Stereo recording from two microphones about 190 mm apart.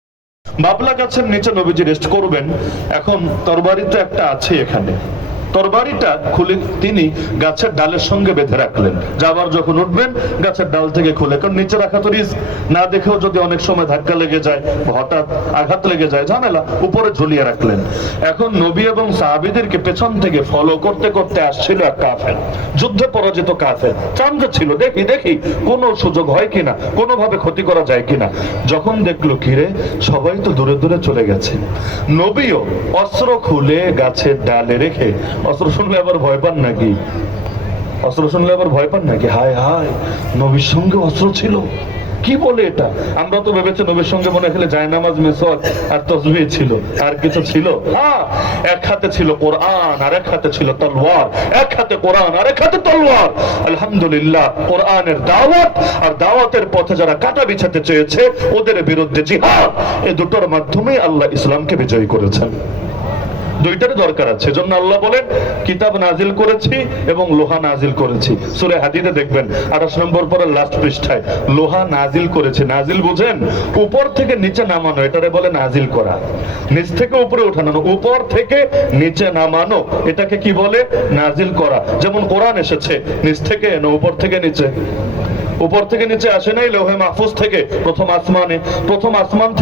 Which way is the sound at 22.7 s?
65° right (ahead or behind).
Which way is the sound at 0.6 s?
50° right (ahead or behind).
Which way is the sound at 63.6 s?
60° right (ahead or behind).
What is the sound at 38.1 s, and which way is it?
A man's voice, 60° right (ahead or behind).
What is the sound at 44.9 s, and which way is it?
A man's voice, 60° right (ahead or behind).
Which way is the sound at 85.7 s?
60° right (ahead or behind).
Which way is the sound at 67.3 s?
60° right (ahead or behind).